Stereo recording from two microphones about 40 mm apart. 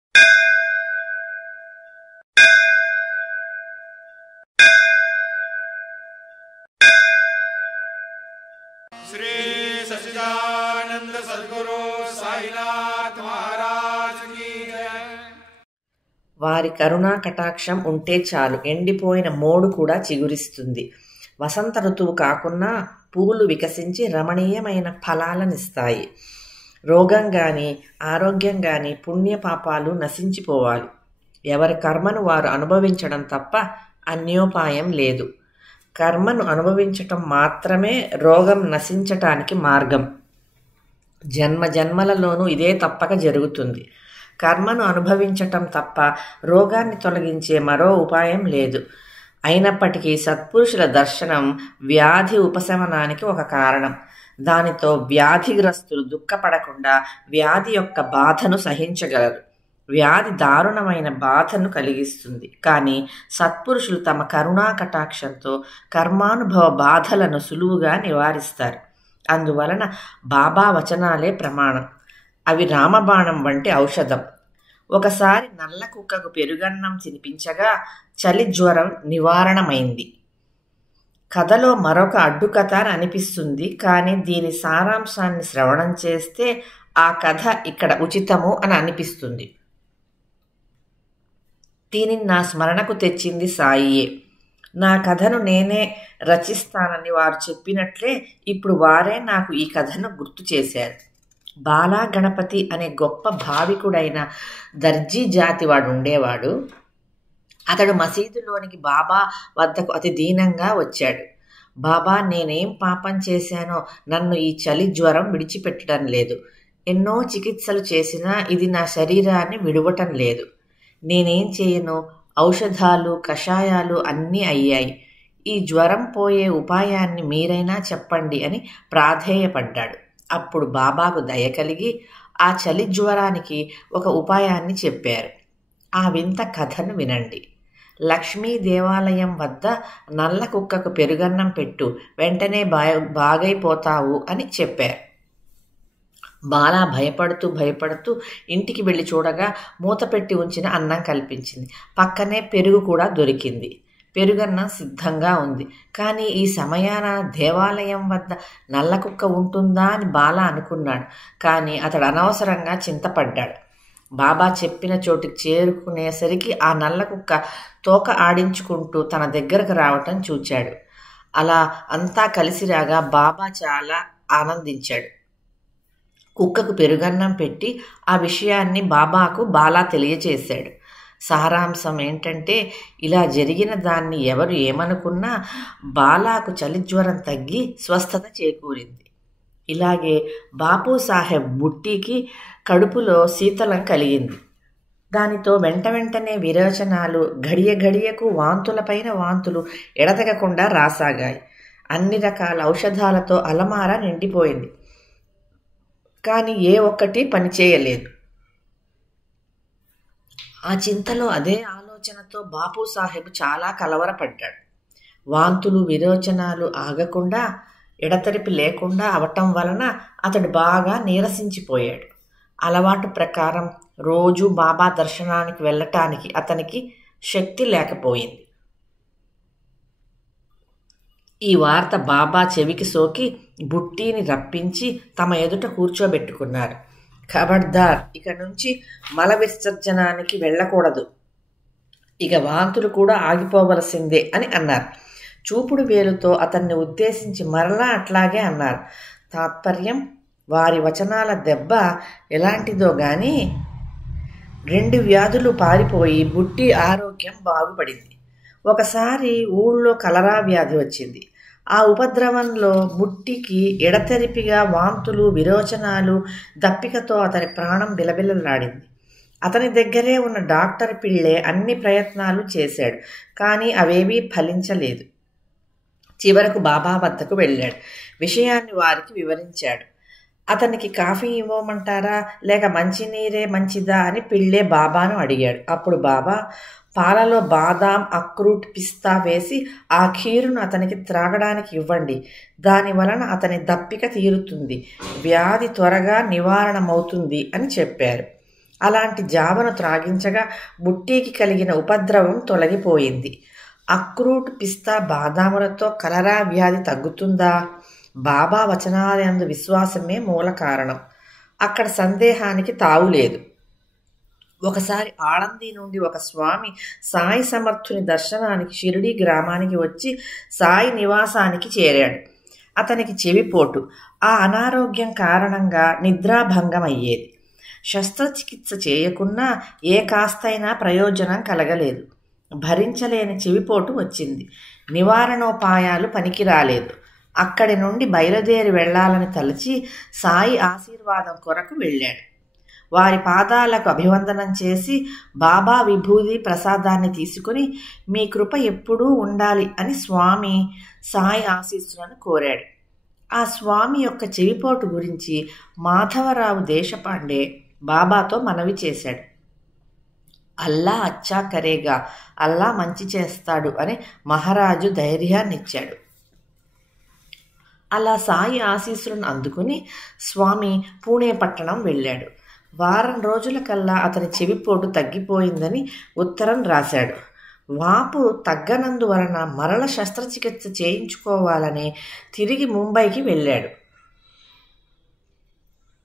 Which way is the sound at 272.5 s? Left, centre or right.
Centre.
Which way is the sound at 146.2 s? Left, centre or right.
Centre.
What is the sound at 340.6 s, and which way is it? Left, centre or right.
Speech, centre.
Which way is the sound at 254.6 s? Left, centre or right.
Centre.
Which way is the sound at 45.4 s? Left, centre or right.
Centre.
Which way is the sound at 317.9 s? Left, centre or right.
Centre.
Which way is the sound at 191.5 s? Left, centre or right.
Left.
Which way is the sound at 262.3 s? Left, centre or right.
Left.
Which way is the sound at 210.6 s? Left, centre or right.
Centre.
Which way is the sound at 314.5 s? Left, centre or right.
Centre.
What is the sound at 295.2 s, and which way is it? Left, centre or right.
Speech, centre.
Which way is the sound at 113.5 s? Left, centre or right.
Centre.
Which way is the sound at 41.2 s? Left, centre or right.
Centre.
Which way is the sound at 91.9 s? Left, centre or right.
Centre.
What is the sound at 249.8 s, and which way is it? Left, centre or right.
Speech, centre.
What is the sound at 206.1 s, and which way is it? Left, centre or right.
Speech, centre.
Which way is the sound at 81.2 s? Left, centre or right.
Centre.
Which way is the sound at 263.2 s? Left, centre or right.
Centre.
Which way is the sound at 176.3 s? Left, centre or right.
Centre.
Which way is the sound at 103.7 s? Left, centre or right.
Centre.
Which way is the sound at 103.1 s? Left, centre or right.
Left.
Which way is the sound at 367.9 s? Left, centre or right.
Centre.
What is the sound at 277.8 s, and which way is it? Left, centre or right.
Speech, centre.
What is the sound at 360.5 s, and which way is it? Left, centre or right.
Speech, centre.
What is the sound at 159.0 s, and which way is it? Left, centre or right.
Speech, centre.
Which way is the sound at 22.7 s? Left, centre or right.
Centre.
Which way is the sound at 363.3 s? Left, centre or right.
Centre.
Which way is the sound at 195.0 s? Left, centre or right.
Left.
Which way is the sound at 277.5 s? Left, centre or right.
Left.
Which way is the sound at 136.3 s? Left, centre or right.
Centre.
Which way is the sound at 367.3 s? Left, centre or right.
Centre.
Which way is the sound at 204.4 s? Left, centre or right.
Centre.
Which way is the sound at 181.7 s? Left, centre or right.
Centre.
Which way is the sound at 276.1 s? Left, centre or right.
Centre.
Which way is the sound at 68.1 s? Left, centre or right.
Centre.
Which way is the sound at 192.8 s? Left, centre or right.
Centre.